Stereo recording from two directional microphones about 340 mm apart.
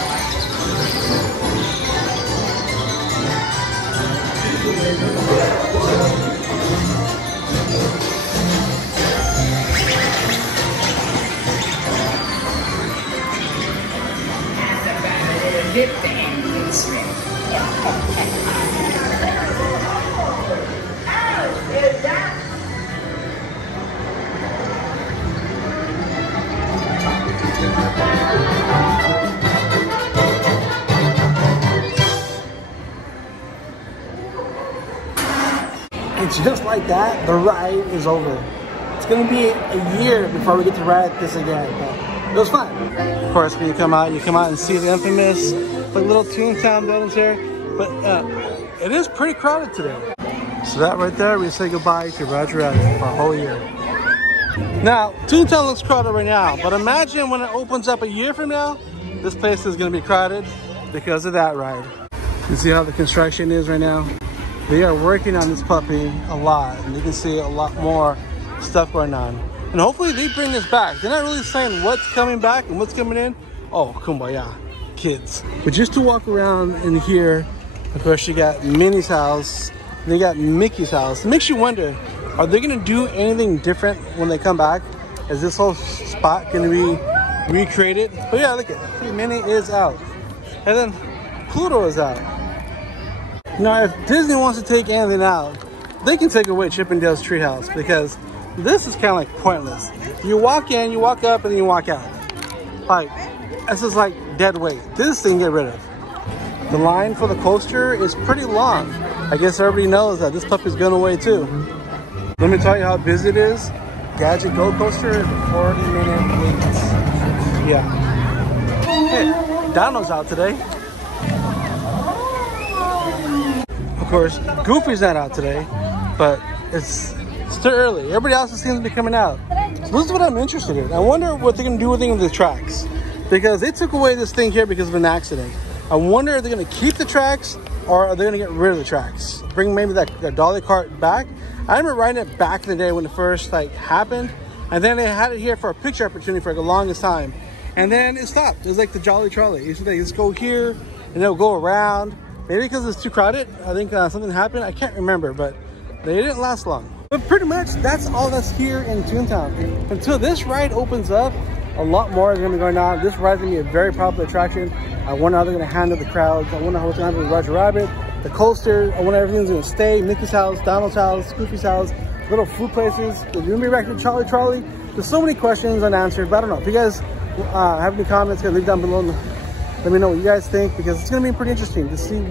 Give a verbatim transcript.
Big bandits, oh, is that? And just like that, the ride is over. It's gonna be a year before we get to ride this again. But it was fun. Of course, when you come out, you come out and see the infamous like little Toontown buildings here. But uh, it is pretty crowded today. So that right there, we say goodbye to Roger Rabbit for a whole year. Now, Toontown looks crowded right now, but imagine when it opens up a year from now, this place is gonna be crowded because of that ride. You see how the construction is right now? They are working on this puppy a lot, and you can see a lot more stuff going on. And hopefully they bring this back. They're not really saying what's coming back and what's coming in. Oh, kumbaya, kids. But just to walk around in here, of course, you got Minnie's house, and you got Mickey's house. It makes you wonder, are they gonna do anything different when they come back? Is this whole spot gonna be recreated? But yeah, look at it. Minnie is out. And then Pluto is out. Now, if Disney wants to take anything out, they can take away Chip 'n Dale's treehouse, because this is kind of like pointless. You walk in, you walk up, and then you walk out. Like, this is like dead weight. This thing get rid of. The line for the coaster is pretty long. I guess everybody knows that this puppy's going away too. Let me tell you how busy it is. Gadget Go Coaster is forty minute waits. Yeah. Hey, Donald's out today. Of course, Goofy's not out today, but it's still early. Everybody else seems to be coming out. So this is what I'm interested in. I wonder what they're going to do with the tracks, because they took away this thing here because of an accident. I wonder if they're going to keep the tracks, or are they going to get rid of the tracks? Bring maybe that, that dolly cart back. I remember riding it back in the day when it first like happened, and then they had it here for a picture opportunity for like the longest time, and then it stopped. It was like the Jolly Trolley. You should like, just go here, and they'll go around. Maybe because it's too crowded. I think uh, something happened. I can't remember, but they didn't last long. But pretty much that's all that's here in Toontown. Until this ride opens up, a lot more is going to be going on. This ride's going to be a very popular attraction. I wonder how they're going to handle the crowds. I wonder how it's going to handle Roger Rabbit, the coaster. I wonder everything's going to stay. Mickey's house, Donald's house, Goofy's house, little food places. They're going to be back to Jolly Trolley. There's so many questions unanswered, but I don't know. If you guys uh, have any comments, leave down below. Let me know what you guys think, because it's going to be pretty interesting to see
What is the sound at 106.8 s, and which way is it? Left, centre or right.
Speech, centre.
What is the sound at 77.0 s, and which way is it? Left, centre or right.
Speech, centre.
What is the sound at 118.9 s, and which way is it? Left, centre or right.
Cat, left.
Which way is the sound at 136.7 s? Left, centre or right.
Centre.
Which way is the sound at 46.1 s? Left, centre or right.
Left.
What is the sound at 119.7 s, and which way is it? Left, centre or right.
Speech, centre.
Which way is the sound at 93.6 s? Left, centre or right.
Centre.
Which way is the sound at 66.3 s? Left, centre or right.
Centre.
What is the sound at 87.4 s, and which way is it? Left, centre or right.
Speech, left.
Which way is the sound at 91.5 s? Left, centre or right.
Centre.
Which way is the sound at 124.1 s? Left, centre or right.
Centre.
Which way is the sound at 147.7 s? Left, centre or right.
Left.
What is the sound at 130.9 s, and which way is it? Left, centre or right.
Speech, centre.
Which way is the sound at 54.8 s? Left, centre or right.
Centre.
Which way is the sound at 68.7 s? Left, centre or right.
Centre.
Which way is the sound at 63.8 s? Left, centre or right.
Right.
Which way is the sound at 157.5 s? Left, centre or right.
Centre.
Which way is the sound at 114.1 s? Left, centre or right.
Centre.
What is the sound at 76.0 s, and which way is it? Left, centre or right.
Speech, right.